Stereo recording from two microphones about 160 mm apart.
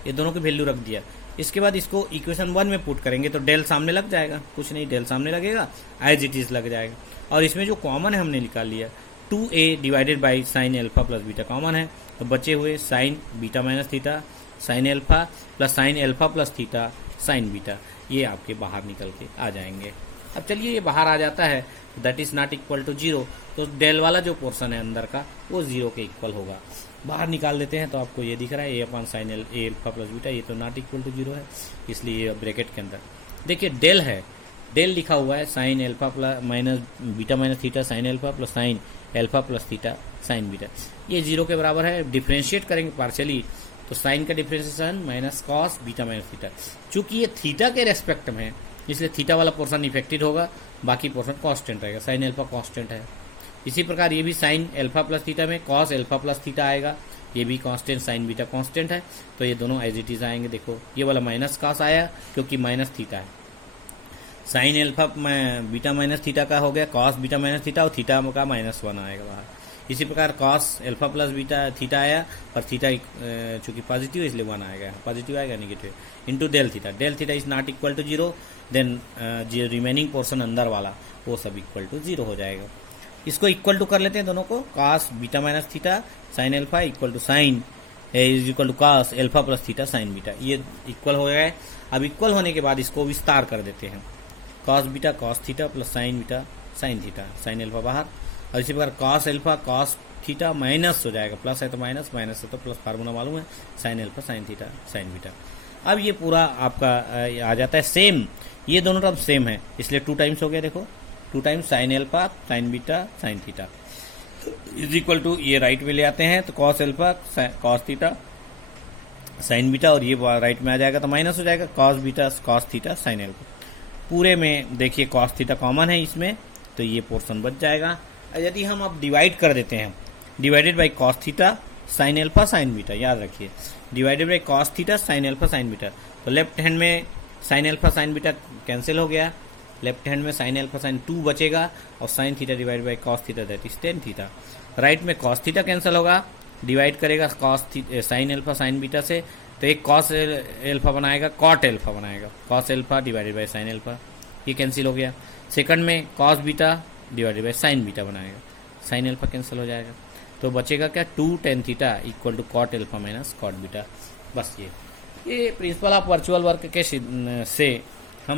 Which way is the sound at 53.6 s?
60° left (ahead or behind).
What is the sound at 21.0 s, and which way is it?
Speech, 65° left (ahead or behind).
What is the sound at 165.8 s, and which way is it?
Speech, 50° left (ahead or behind).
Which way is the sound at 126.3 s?
60° left (ahead or behind).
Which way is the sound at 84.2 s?
55° left (ahead or behind).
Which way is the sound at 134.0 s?
70° left (ahead or behind).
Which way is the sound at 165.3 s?
75° left (ahead or behind).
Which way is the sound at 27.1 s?
45° left (ahead or behind).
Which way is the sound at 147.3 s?
65° left (ahead or behind).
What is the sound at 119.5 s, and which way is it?
Speech, 50° left (ahead or behind).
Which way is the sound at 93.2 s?
65° left (ahead or behind).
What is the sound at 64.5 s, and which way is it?
Speech, 55° left (ahead or behind).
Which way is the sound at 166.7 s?
55° left (ahead or behind).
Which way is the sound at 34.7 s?
55° left (ahead or behind).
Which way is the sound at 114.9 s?
55° left (ahead or behind).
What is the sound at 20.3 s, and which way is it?
Speech, 65° left (ahead or behind).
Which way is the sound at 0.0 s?
65° left (ahead or behind).